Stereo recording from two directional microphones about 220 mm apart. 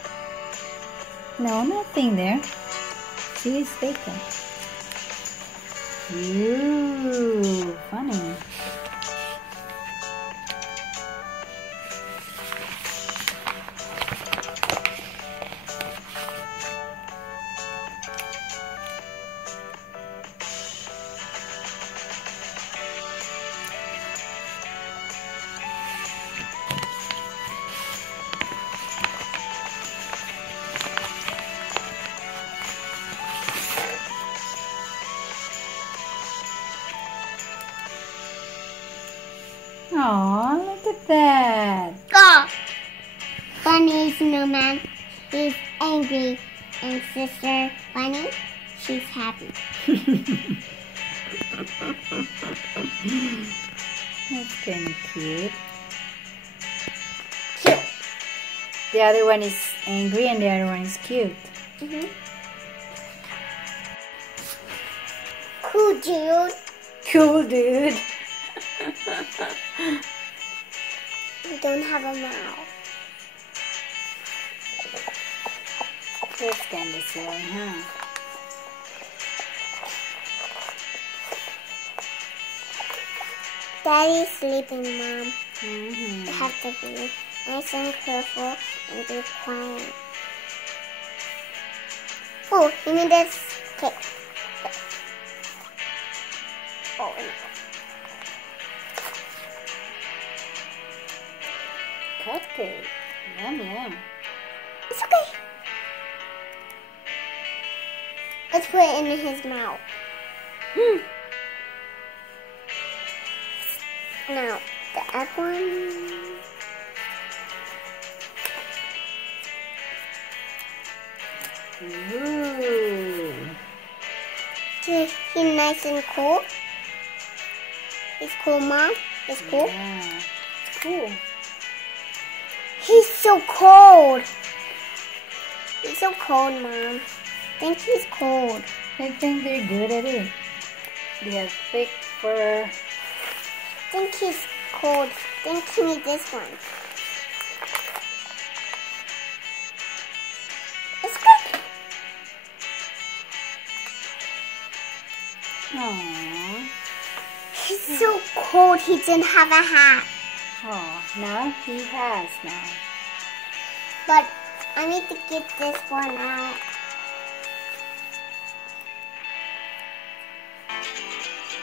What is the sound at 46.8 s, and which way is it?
Music, 5° left (ahead or behind).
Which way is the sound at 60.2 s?
5° right (ahead or behind).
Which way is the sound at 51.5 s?
5° right (ahead or behind).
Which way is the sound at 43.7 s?
10° left (ahead or behind).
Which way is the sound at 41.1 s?
10° left (ahead or behind).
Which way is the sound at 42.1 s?
15° left (ahead or behind).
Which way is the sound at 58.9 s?
5° right (ahead or behind).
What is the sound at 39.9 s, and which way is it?
Music, centre (ahead or behind).